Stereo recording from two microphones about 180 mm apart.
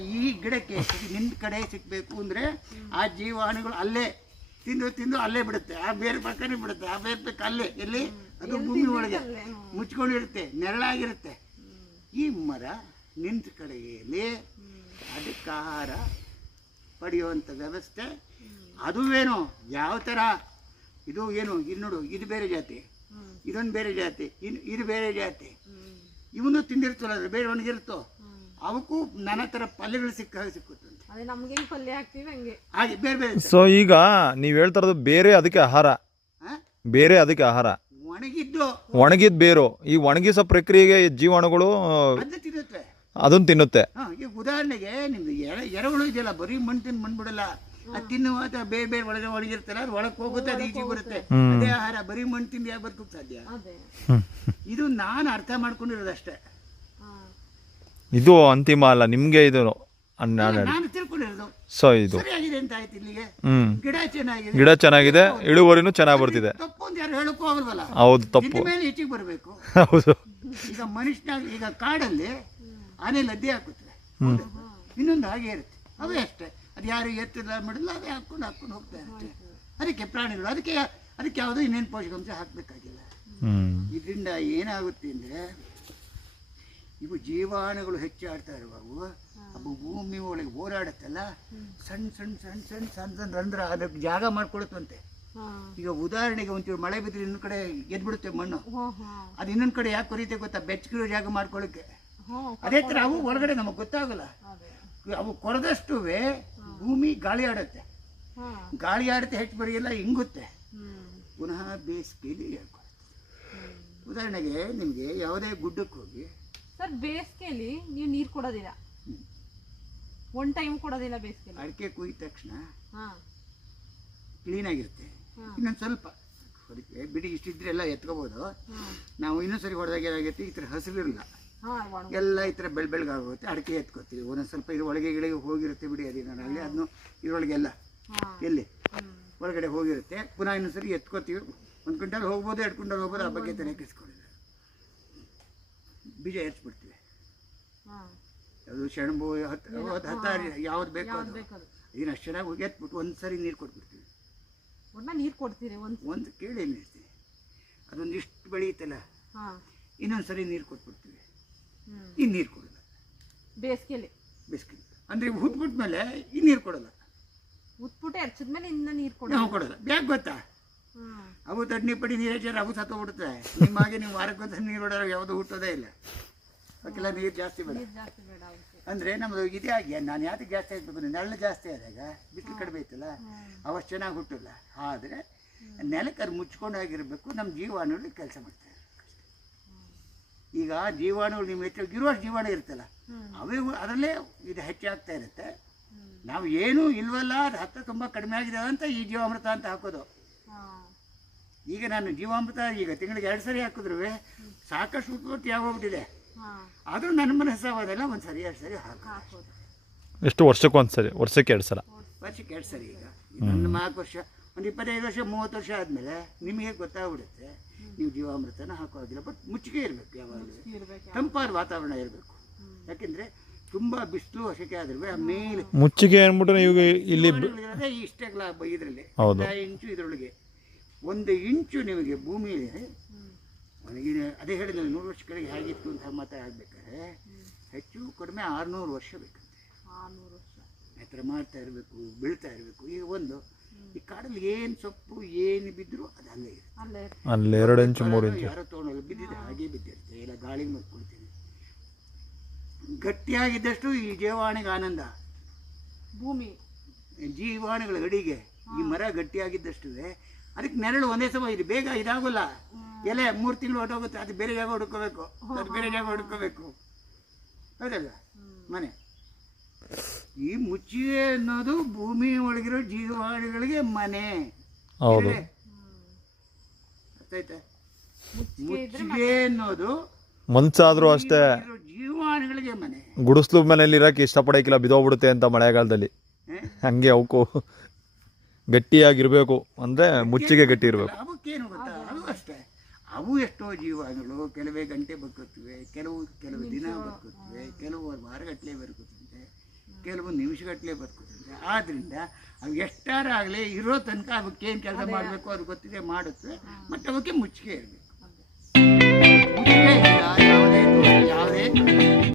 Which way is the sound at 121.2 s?
5° right (ahead or behind).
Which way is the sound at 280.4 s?
20° left (ahead or behind).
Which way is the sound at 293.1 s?
Centre (ahead or behind).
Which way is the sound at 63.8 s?
Centre (ahead or behind).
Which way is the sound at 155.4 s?
Centre (ahead or behind).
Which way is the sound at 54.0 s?
10° left (ahead or behind).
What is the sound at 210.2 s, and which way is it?
Speech, 5° left (ahead or behind).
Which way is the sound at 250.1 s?
Centre (ahead or behind).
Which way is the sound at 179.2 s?
Centre (ahead or behind).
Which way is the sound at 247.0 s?
10° left (ahead or behind).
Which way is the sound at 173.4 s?
15° left (ahead or behind).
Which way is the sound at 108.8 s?
5° right (ahead or behind).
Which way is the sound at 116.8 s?
5° left (ahead or behind).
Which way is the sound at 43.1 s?
20° left (ahead or behind).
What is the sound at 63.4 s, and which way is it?
Speech, 10° right (ahead or behind).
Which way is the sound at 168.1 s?
15° left (ahead or behind).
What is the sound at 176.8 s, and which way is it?
Speech, 10° left (ahead or behind).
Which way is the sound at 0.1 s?
10° right (ahead or behind).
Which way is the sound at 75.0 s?
10° left (ahead or behind).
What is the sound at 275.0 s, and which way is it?
Speech, 25° left (ahead or behind).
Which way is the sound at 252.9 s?
Centre (ahead or behind).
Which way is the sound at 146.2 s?
Centre (ahead or behind).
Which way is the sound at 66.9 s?
Centre (ahead or behind).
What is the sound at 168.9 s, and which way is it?
A man's voice, centre (ahead or behind).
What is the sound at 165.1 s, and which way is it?
A man's voice, centre (ahead or behind).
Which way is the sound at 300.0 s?
Centre (ahead or behind).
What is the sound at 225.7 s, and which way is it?
A man's voice, 20° left (ahead or behind).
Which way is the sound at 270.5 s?
5° right (ahead or behind).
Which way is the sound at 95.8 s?
Centre (ahead or behind).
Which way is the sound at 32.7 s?
Centre (ahead or behind).